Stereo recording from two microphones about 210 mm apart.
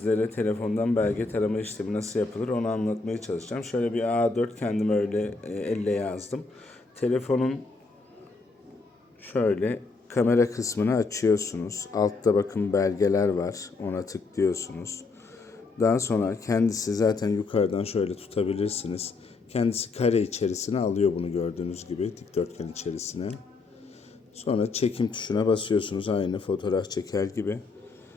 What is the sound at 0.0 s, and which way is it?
A man's voice, 10° left (ahead or behind).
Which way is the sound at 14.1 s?
15° left (ahead or behind).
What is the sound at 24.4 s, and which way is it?
Speech, 30° left (ahead or behind).